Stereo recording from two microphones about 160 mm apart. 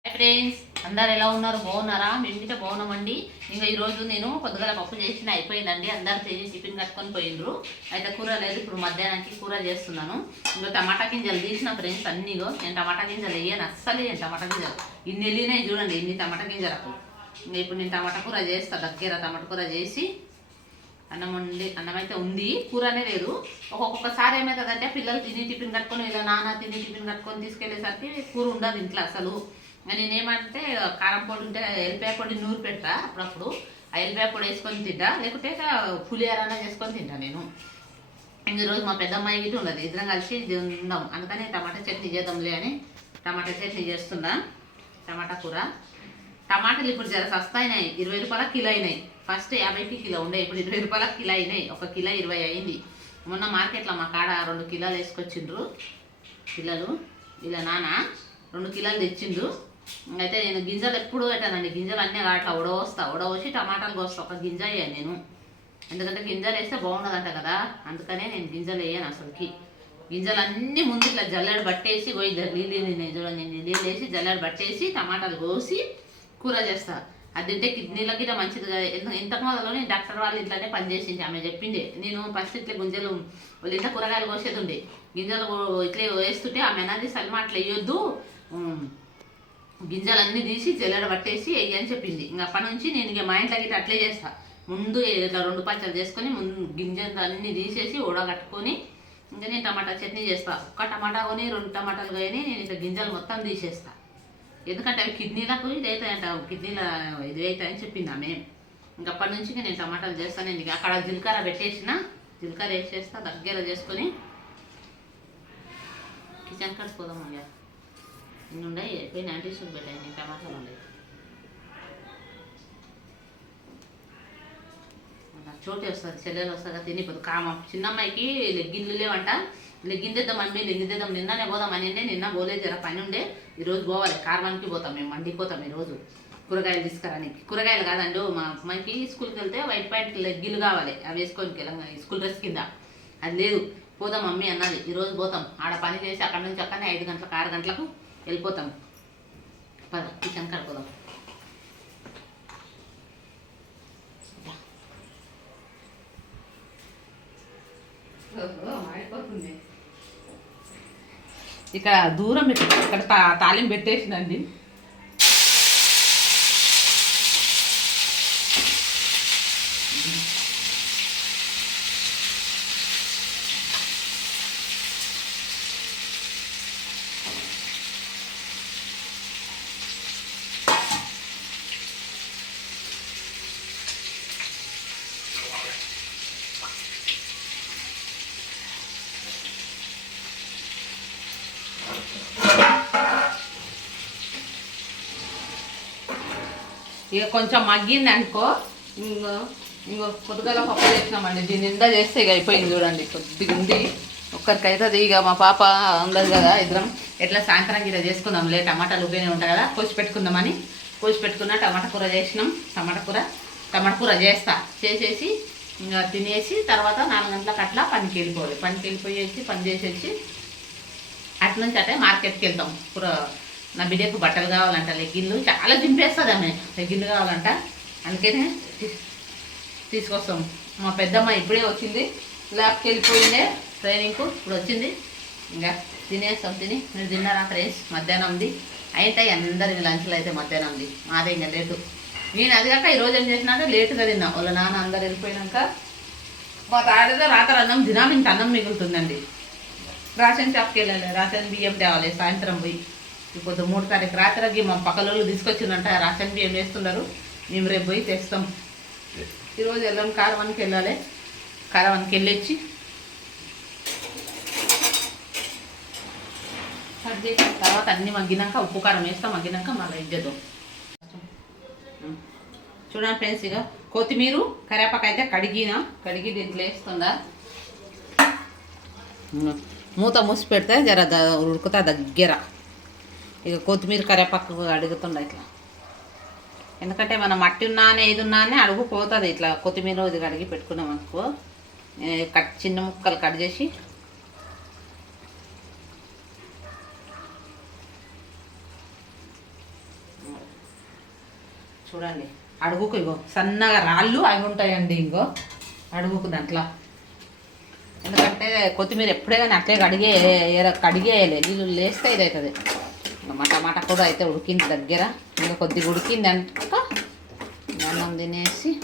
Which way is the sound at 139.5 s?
20° right (ahead or behind).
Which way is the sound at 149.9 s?
20° right (ahead or behind).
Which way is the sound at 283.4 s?
50° left (ahead or behind).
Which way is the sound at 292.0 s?
5° left (ahead or behind).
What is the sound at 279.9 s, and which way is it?
Speech, 45° left (ahead or behind).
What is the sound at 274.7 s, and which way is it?
A woman's voice, centre (ahead or behind).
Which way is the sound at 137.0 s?
20° right (ahead or behind).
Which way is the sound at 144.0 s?
20° right (ahead or behind).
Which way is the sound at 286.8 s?
5° left (ahead or behind).